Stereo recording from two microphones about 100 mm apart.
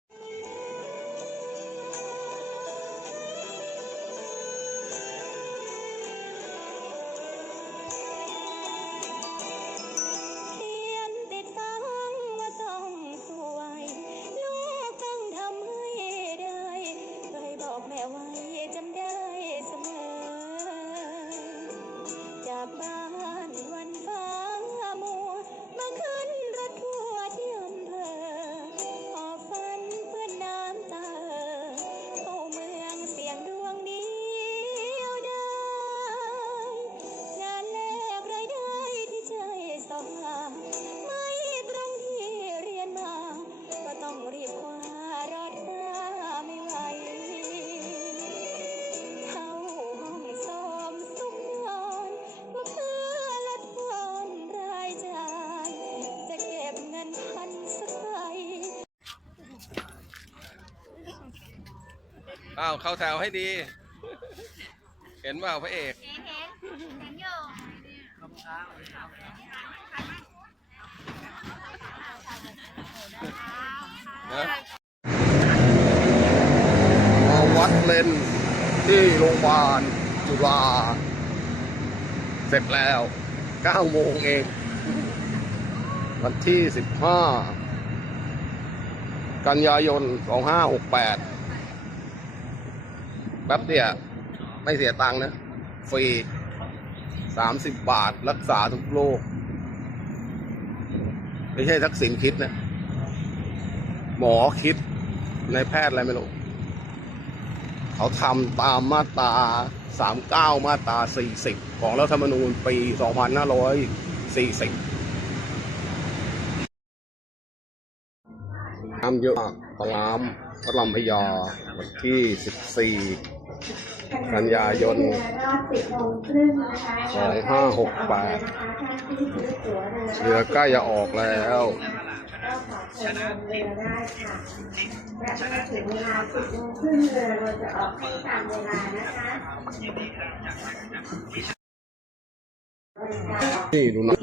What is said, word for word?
อ้าวเข้าแถวให้ดีเห็นเปล่าพระเอกเห็นเห็นเห็นอยู่ขอบคุณครับมาวัดเลนที่โรงพยาบาลจุฬาเสร็จแล้วเก้าโมงเองวันที่สิบห้ากันยายนสองห้าหกแปดแป๊บเดียวไม่เสียตังค์นะฟรีสามสิบบาทรักษาทุกโรคไม่ใช่ทักษิณคิดนะหมอคิดในแพทย์อะไรไม่รู้เขาทำตามมาตราสามสิบเก้ามาตราสี่สิบของรัฐธรรมนูญปีสองพันห้าร้อยสี่สิบน้ำเยอะตลามพระลำพญาวันที่สิบสี่กันยายนสองห้าหกแปดเรือใกล้จะออกแล้วและเมื่อถึงเวลาสิบโมงครึ่งเรือเราจะออกให้ตามเวลานะคะนี่ดูนะ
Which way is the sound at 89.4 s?
25° left (ahead or behind).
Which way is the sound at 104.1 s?
30° left (ahead or behind).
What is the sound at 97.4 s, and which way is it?
Speech, 30° left (ahead or behind).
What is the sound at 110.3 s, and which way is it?
Speech, 10° left (ahead or behind).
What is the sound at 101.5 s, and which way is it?
Speech, 25° left (ahead or behind).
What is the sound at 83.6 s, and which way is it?
Speech, 30° left (ahead or behind).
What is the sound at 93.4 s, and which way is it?
Speech, 10° left (ahead or behind).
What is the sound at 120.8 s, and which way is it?
Speech, 40° left (ahead or behind).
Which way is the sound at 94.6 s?
25° left (ahead or behind).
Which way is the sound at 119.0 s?
30° left (ahead or behind).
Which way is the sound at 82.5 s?
15° left (ahead or behind).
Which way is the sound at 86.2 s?
25° left (ahead or behind).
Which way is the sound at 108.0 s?
30° left (ahead or behind).